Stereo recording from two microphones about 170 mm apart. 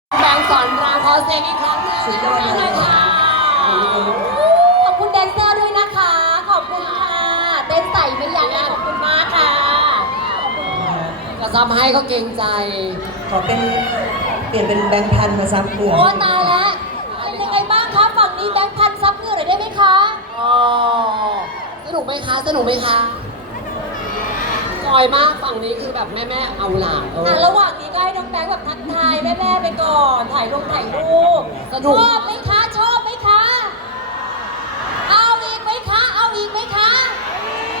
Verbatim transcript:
แบงค์สอนรามขอเสียงอีกครั้งหนึ่งเลยค่ะขอบคุณแดนเซอร์ด้วยนะคะขอบคุณค่ะเต้นใส่ไม่ยั้งขอบคุณมากค่ะกระซับให้ก็เกรงใจขอเป็นเปลี่ยนเป็นแบงค์พันมาซับเหงื่อโอ้ตายแล้วเป็นยังไงบ้างคะฝั่งนี้แบงค์พันซับเหงื่อหน่อยได้ไหมคะอ๋อสนุกไหมคะสนุกไหมคะจอยมากฝั่งนี้คือแบบแม่แม่เอาหลังอ่ะระหว่างนี้ก็ให้น้องแบงค์แบบทักทายแม่แม่ไปก่อนถ่ายลงถ่ายรูปชอบไหมคะชอบไหมคะเอาอีกไหมคะเอาอีกไหมคะ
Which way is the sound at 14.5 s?
35° right (ahead or behind).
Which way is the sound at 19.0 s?
30° right (ahead or behind).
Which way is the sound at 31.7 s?
35° right (ahead or behind).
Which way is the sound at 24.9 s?
30° right (ahead or behind).